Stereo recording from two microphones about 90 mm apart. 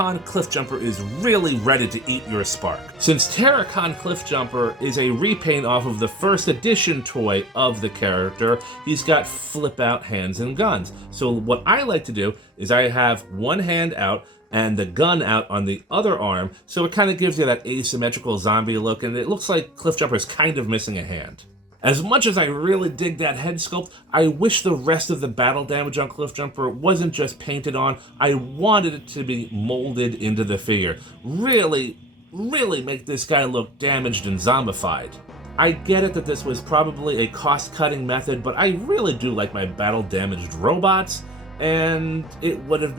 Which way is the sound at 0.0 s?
35° right (ahead or behind).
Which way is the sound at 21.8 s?
70° right (ahead or behind).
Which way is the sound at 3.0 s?
70° right (ahead or behind).